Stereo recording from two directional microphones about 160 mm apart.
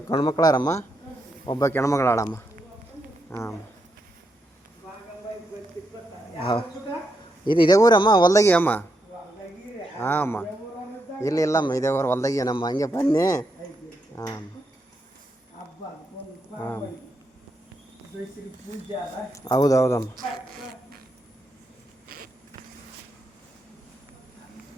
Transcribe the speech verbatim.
ಗಂಡು ಮಕ್ಕಳಾರಮ್ಮ, ಒಬ್ಬ ಹೆಣ್ಮಗಳಾಳಮ್ಮ. ಹಾಂ, ಹಾಂ, ಇದು ಇದೇ ಊರಮ್ಮ, ಹೊಲ್ದಾಗಿ ಅಮ್ಮ? ಹಾಂ ಅಮ್ಮ, ಇಲ್ಲ ಇಲ್ಲಮ್ಮ, ಇದೇ ಊರು ಹೊಲ್ದಾಗಿ ನಮ್ಮ. ಹಂಗೆ ಬನ್ನಿ. ಹಾಂ ಹಾಂ, ಹೌದು ಹೌದಮ್ಮ.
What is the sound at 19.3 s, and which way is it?
Speech, 20° left (ahead or behind).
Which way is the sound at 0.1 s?
35° left (ahead or behind).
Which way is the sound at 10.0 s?
10° left (ahead or behind).